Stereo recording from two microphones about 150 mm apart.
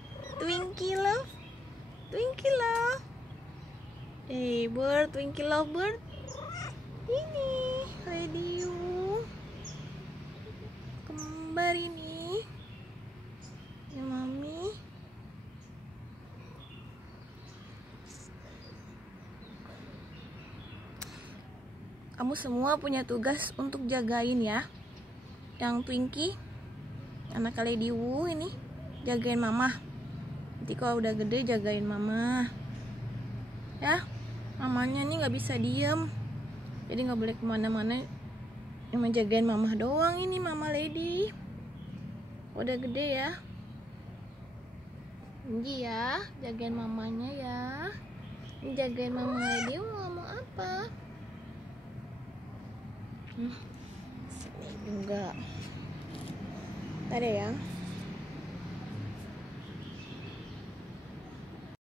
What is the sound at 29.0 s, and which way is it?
Speech, 10° right (ahead or behind).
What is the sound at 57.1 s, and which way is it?
A woman's voice, 15° right (ahead or behind).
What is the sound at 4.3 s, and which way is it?
Child singing, centre (ahead or behind).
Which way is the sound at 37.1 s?
20° right (ahead or behind).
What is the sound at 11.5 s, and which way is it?
Child singing, 15° right (ahead or behind).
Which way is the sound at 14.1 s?
15° right (ahead or behind).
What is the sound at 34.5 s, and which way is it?
Speech, 20° right (ahead or behind).